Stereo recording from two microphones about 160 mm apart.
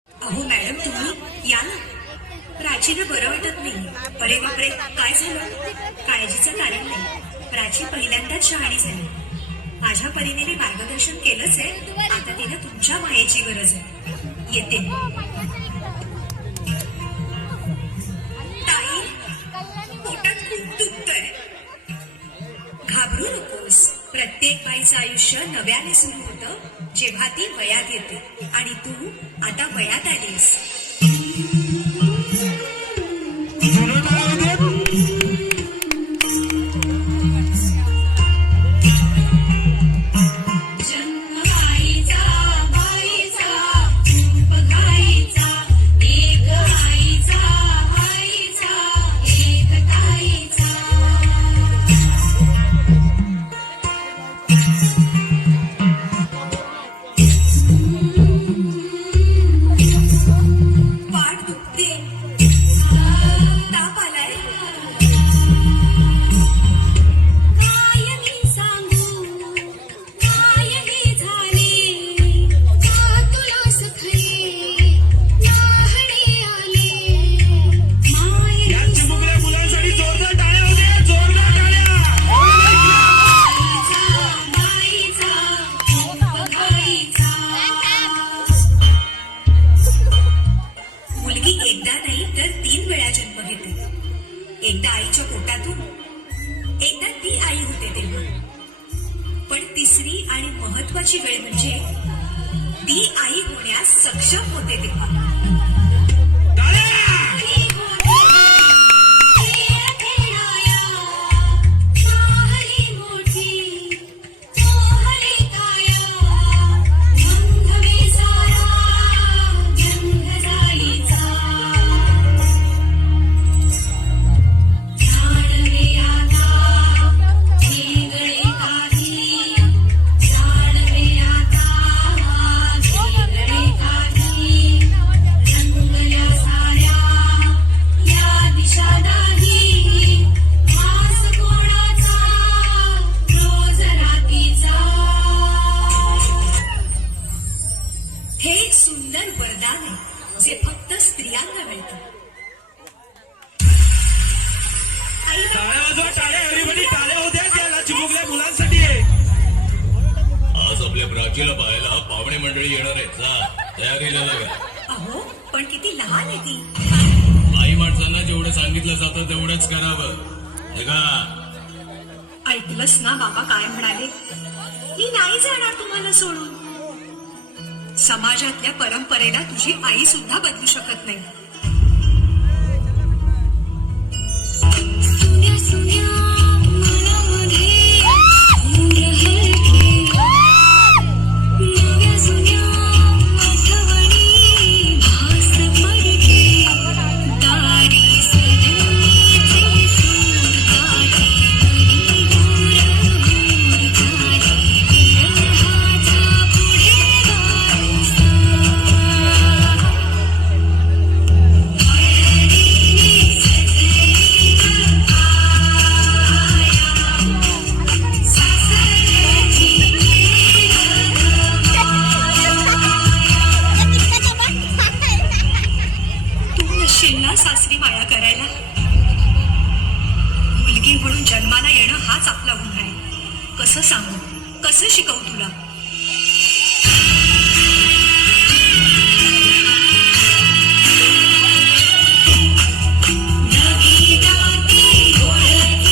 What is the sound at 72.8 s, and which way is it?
Music, 55° left (ahead or behind).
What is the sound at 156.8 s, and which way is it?
Music, 55° left (ahead or behind).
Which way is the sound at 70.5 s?
55° left (ahead or behind).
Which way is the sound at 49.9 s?
60° left (ahead or behind).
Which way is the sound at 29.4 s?
55° left (ahead or behind).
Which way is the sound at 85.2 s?
50° left (ahead or behind).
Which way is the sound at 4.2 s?
50° left (ahead or behind).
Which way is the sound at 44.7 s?
55° left (ahead or behind).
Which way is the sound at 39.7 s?
50° left (ahead or behind).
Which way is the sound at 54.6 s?
55° left (ahead or behind).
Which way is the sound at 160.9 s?
55° left (ahead or behind).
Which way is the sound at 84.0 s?
50° left (ahead or behind).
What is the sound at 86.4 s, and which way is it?
Music, 45° left (ahead or behind).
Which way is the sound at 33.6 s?
50° left (ahead or behind).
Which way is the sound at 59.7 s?
60° left (ahead or behind).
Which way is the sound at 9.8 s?
50° left (ahead or behind).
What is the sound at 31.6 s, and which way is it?
Music, 55° left (ahead or behind).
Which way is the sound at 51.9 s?
55° left (ahead or behind).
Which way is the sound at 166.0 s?
35° left (ahead or behind).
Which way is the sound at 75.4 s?
50° left (ahead or behind).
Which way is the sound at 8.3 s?
50° left (ahead or behind).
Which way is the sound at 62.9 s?
55° left (ahead or behind).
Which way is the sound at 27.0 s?
55° left (ahead or behind).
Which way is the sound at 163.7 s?
45° left (ahead or behind).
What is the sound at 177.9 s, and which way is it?
A woman's voice, 30° left (ahead or behind).